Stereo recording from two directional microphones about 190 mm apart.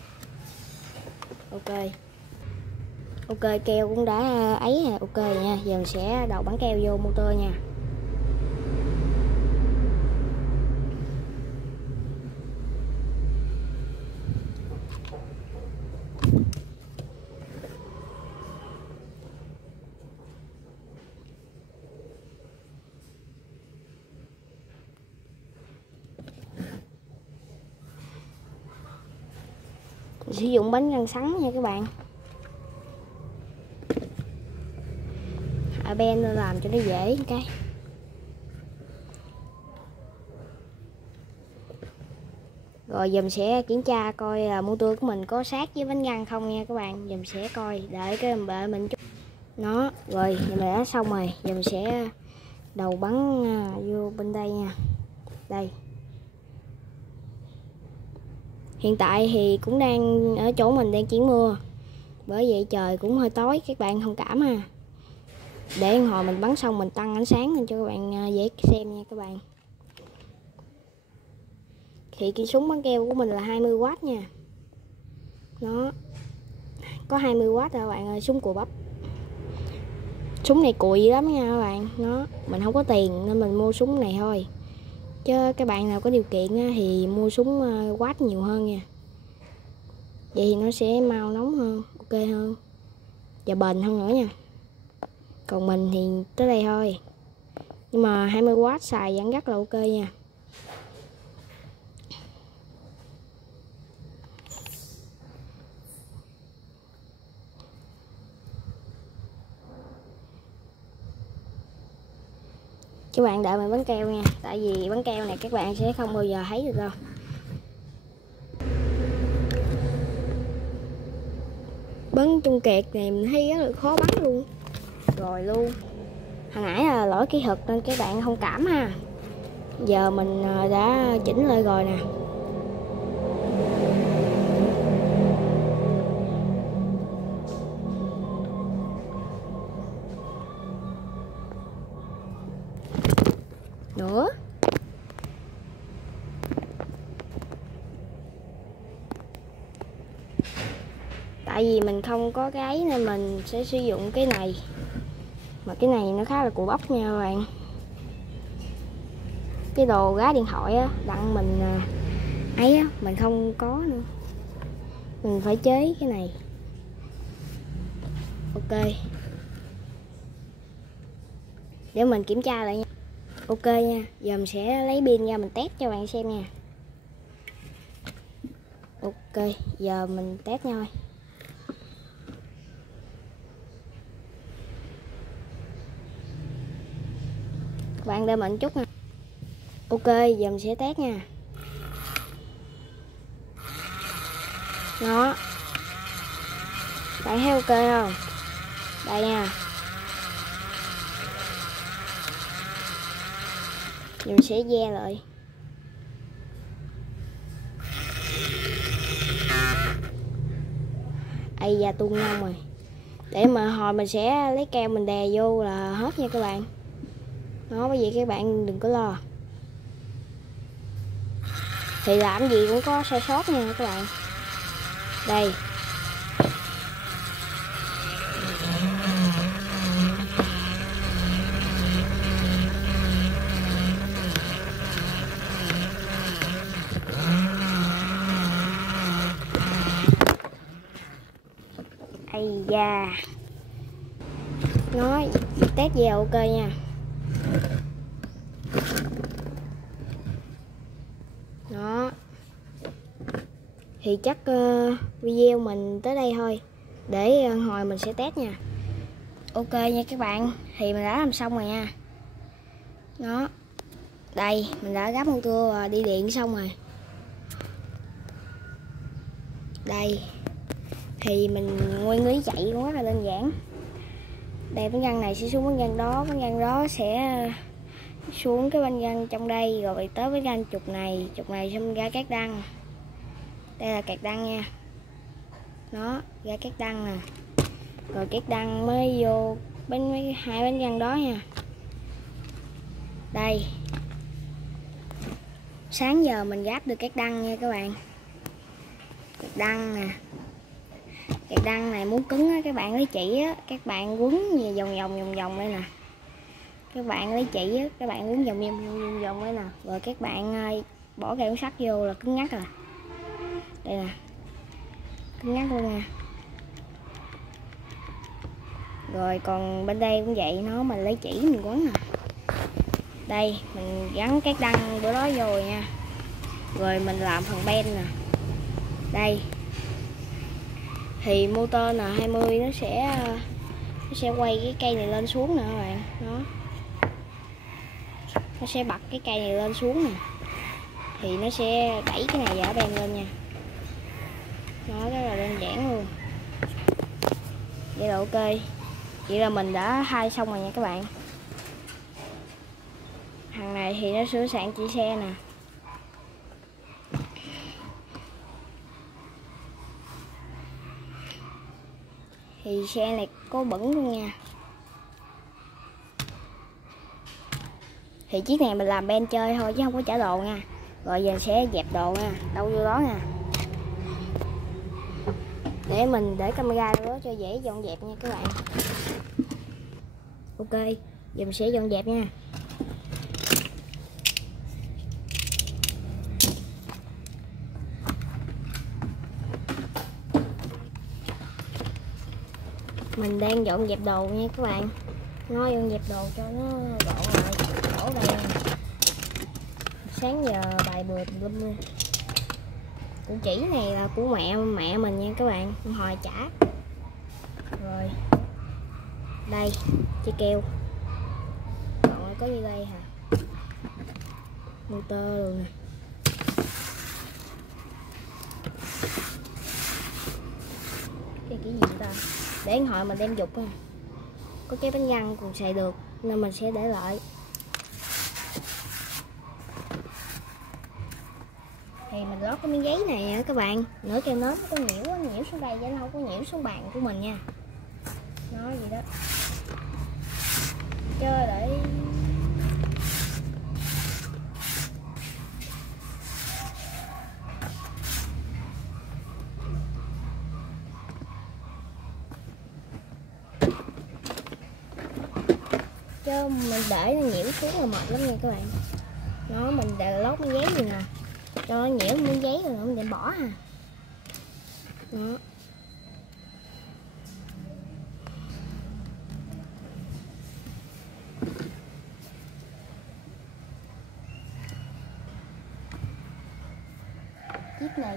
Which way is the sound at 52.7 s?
15° right (ahead or behind).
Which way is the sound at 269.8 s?
40° right (ahead or behind).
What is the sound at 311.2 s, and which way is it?
Speech, 5° right (ahead or behind).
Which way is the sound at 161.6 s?
30° left (ahead or behind).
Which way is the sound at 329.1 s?
10° right (ahead or behind).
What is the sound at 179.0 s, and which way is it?
A woman's voice, 20° right (ahead or behind).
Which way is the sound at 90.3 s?
30° right (ahead or behind).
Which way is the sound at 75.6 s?
35° right (ahead or behind).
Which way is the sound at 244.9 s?
10° right (ahead or behind).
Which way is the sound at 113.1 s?
35° right (ahead or behind).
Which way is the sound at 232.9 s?
15° right (ahead or behind).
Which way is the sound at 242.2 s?
10° right (ahead or behind).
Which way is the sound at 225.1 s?
Centre (ahead or behind).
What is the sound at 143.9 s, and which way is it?
Speech, 15° left (ahead or behind).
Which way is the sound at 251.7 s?
5° right (ahead or behind).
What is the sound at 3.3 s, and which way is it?
A woman's voice, 5° right (ahead or behind).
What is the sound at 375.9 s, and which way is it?
A woman's voice, 20° right (ahead or behind).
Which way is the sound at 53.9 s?
10° right (ahead or behind).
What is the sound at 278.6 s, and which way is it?
A woman's voice, 5° right (ahead or behind).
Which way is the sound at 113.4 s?
15° right (ahead or behind).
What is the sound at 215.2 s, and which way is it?
Speech, centre (ahead or behind).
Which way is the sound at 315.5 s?
10° right (ahead or behind).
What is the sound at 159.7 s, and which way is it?
A woman's voice, 5° right (ahead or behind).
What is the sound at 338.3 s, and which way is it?
Speech, 5° left (ahead or behind).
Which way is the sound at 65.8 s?
30° right (ahead or behind).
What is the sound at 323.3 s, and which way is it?
A child's voice, 5° right (ahead or behind).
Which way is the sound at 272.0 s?
20° right (ahead or behind).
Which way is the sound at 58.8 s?
30° right (ahead or behind).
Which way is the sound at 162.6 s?
50° left (ahead or behind).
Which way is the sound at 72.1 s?
35° right (ahead or behind).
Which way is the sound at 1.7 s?
10° right (ahead or behind).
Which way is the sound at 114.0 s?
Centre (ahead or behind).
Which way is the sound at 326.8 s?
5° right (ahead or behind).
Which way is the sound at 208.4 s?
Centre (ahead or behind).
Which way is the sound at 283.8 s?
10° right (ahead or behind).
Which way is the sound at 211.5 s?
5° right (ahead or behind).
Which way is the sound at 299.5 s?
10° right (ahead or behind).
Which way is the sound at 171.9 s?
5° left (ahead or behind).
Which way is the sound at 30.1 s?
5° right (ahead or behind).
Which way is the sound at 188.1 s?
5° right (ahead or behind).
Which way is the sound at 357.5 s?
5° right (ahead or behind).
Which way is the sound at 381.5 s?
25° left (ahead or behind).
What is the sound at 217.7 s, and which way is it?
Speech, centre (ahead or behind).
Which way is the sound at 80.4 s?
30° right (ahead or behind).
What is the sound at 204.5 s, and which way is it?
A woman's voice, 5° right (ahead or behind).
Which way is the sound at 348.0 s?
5° right (ahead or behind).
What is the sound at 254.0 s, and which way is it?
A woman's voice, 10° right (ahead or behind).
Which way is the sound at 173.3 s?
Centre (ahead or behind).